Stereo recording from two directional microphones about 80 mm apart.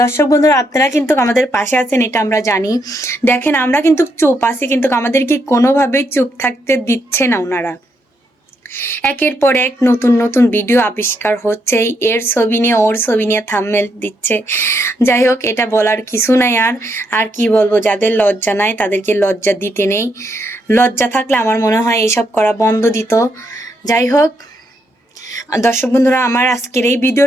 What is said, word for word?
দর্শক বন্ধুরা, আপনারা কিন্তু আমাদের পাশে আছেন এটা আমরা জানি। দেখেন আমরা কিন্তু চুপ আছি, কিন্তু আমাদেরকে কোনোভাবেই চুপ থাকতে দিচ্ছে না ওনারা। একের পর এক নতুন নতুন ভিডিও আবিষ্কার হচ্ছে, এর ছবি নিয়ে ওর ছবি নিয়ে থাম্বনেল দিচ্ছে। যাই হোক, এটা বলার কিছু নাই। আর আর কি বলবো, যাদের লজ্জা নাই তাদেরকে লজ্জা দিতে নেই। লজ্জা থাকলে আমার মনে হয় এসব করা বন্ধ দিত। যাই হোক দর্শক বন্ধুরা, আমার আজকের এই ভিডিও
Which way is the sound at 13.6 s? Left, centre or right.
Left.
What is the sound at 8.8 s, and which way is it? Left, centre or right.
Speech, left.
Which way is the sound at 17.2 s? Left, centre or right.
Left.